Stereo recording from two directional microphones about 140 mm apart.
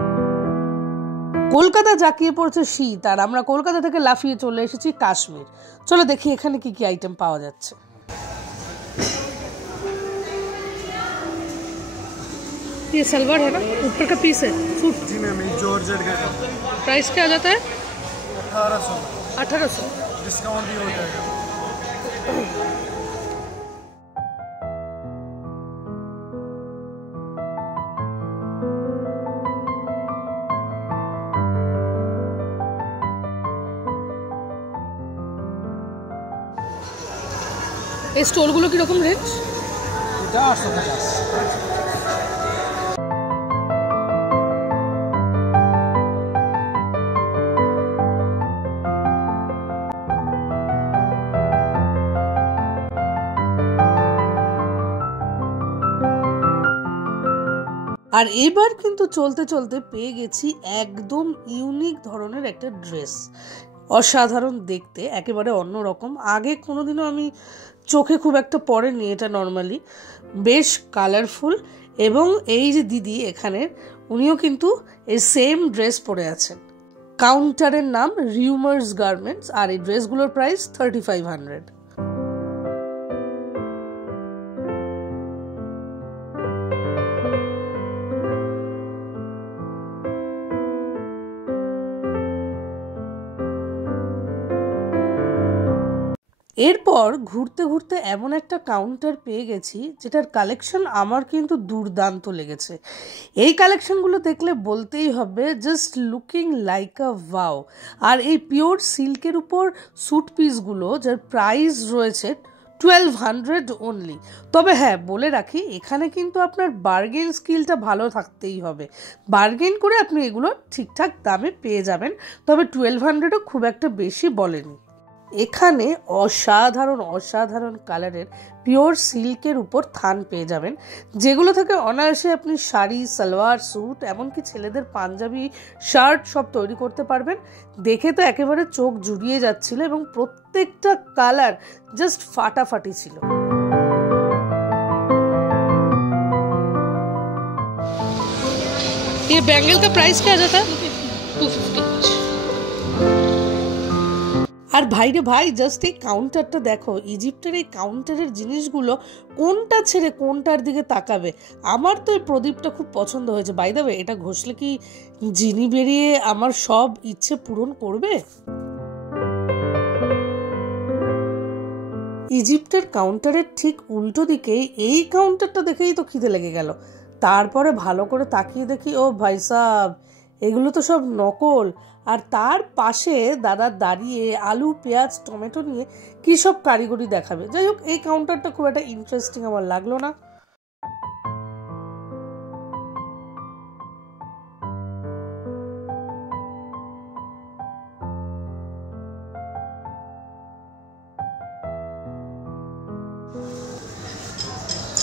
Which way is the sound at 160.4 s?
45° right (ahead or behind).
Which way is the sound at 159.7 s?
45° right (ahead or behind).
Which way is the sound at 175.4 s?
30° right (ahead or behind).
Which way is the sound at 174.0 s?
25° right (ahead or behind).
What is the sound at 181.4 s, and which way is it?
Speech, 45° right (ahead or behind).